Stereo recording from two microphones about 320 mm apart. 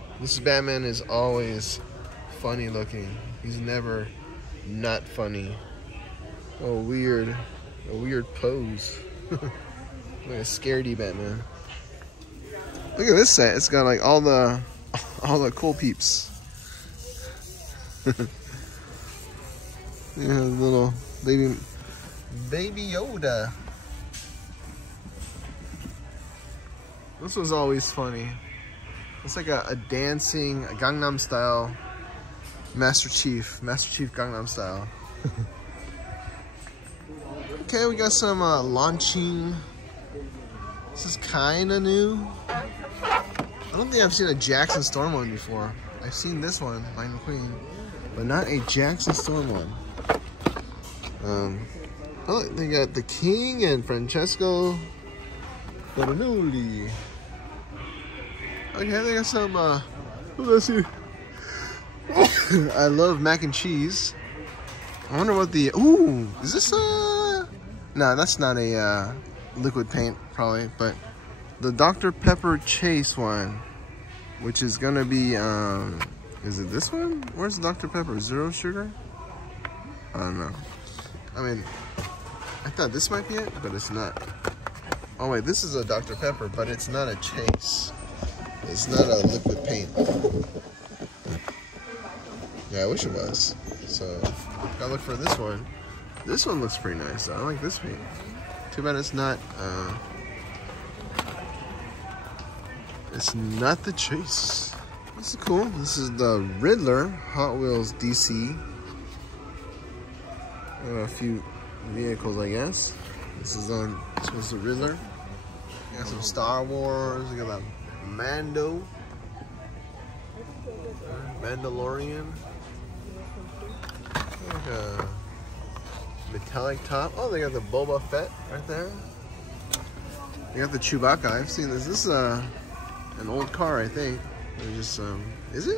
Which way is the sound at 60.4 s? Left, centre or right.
Centre.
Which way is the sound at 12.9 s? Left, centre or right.
Centre.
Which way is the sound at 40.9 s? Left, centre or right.
Centre.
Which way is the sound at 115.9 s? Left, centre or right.
Centre.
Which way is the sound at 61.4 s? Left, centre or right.
Centre.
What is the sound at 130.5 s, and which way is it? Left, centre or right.
Speech, centre.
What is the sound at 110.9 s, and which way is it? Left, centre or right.
Speech, centre.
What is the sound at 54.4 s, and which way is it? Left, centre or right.
Speech, centre.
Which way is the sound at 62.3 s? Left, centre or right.
Centre.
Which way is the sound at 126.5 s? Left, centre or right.
Centre.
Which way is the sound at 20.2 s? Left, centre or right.
Centre.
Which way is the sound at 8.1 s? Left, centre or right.
Centre.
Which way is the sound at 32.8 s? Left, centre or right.
Centre.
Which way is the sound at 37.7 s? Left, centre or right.
Centre.